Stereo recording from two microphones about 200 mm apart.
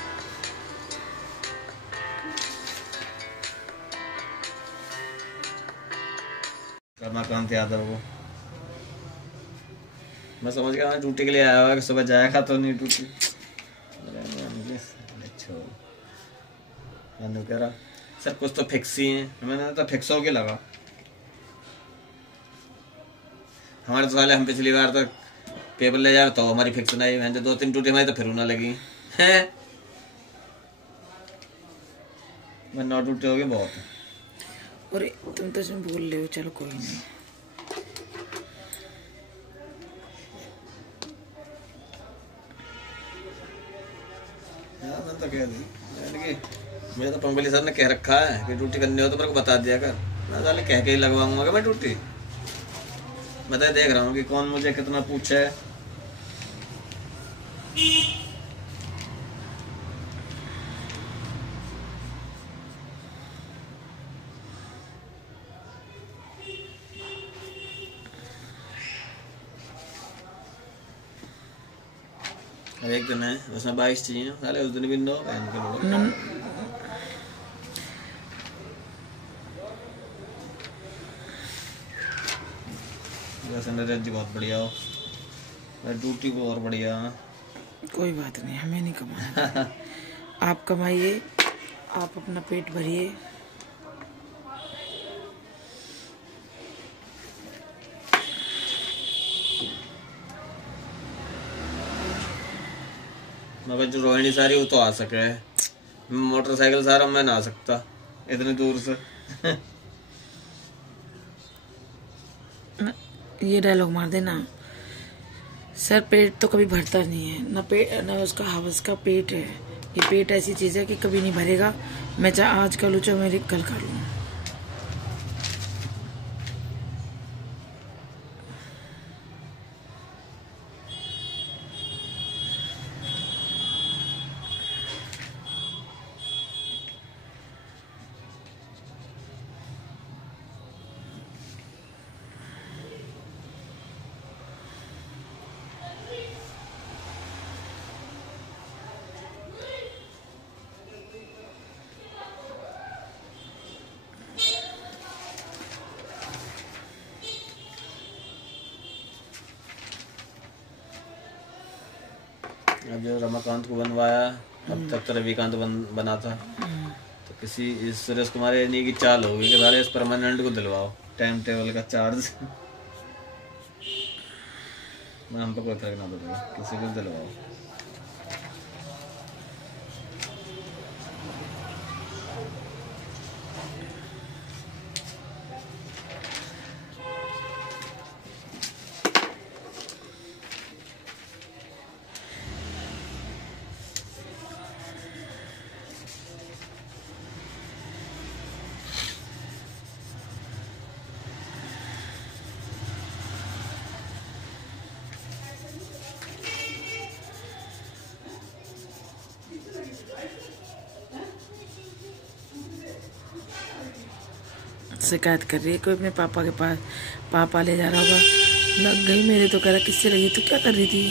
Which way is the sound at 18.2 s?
70° left (ahead or behind).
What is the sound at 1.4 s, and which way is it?
Music, 50° left (ahead or behind).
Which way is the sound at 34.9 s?
80° right.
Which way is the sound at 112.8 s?
80° right.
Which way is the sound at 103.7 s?
65° left (ahead or behind).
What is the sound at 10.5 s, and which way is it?
Speech, 65° left (ahead or behind).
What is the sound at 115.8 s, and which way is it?
Speech, 85° right.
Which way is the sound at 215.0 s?
85° right.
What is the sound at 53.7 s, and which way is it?
A man's voice, 65° left (ahead or behind).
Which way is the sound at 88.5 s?
75° right (ahead or behind).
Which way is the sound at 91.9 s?
70° right (ahead or behind).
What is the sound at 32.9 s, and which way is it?
Speech, 75° left (ahead or behind).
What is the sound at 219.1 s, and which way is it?
Speech, 80° right.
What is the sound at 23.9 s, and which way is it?
A man's voice, 65° left (ahead or behind).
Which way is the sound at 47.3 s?
65° left (ahead or behind).